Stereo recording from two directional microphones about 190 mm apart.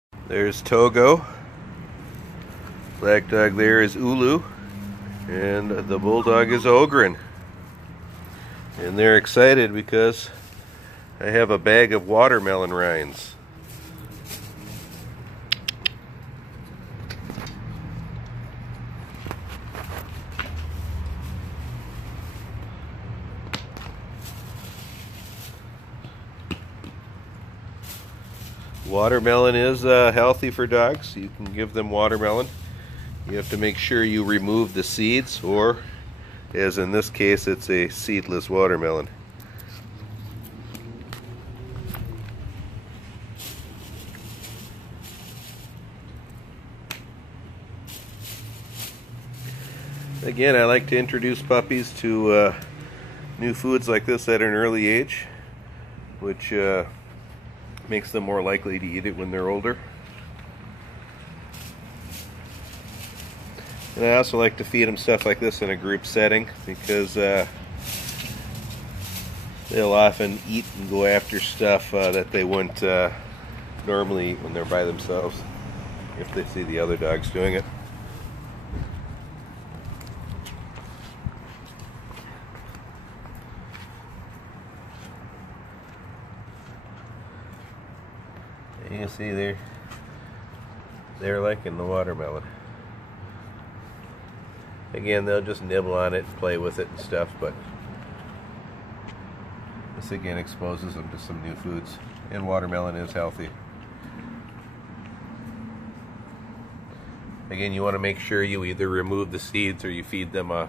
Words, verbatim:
There's Togo. Black dog there is Ulu. And the bulldog is Ogren. And they're excited because I have a bag of watermelon rinds. Watermelon is uh, healthy for dogs. You can give them watermelon. You have to make sure you remove the seeds, or as in this case, it's a seedless watermelon. Again, I like to introduce puppies to uh, new foods like this at an early age, which uh, makes them more likely to eat it when they're older. And I also like to feed them stuff like this in a group setting, because uh, they'll often eat and go after stuff uh, that they wouldn't uh, normally eat when they're by themselves, if they see the other dogs doing it. You can see they're, they're liking the watermelon. Again, they'll just nibble on it and play with it and stuff, but this again exposes them to some new foods. And watermelon is healthy. Again, you want to make sure you either remove the seeds or you feed them a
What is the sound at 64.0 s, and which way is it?
Speech, 20° left (ahead or behind).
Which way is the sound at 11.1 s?
10° left (ahead or behind).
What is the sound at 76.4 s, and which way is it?
Speech, 10° left (ahead or behind).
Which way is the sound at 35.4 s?
20° left (ahead or behind).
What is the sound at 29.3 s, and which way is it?
Speech, 30° left (ahead or behind).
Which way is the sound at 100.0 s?
Centre (ahead or behind).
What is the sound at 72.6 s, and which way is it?
Speech, 15° left (ahead or behind).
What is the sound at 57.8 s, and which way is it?
Speech, 10° left (ahead or behind).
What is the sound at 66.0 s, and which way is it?
Speech, 20° left (ahead or behind).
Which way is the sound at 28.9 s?
15° left (ahead or behind).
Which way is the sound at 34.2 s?
15° left (ahead or behind).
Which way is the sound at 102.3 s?
5° right (ahead or behind).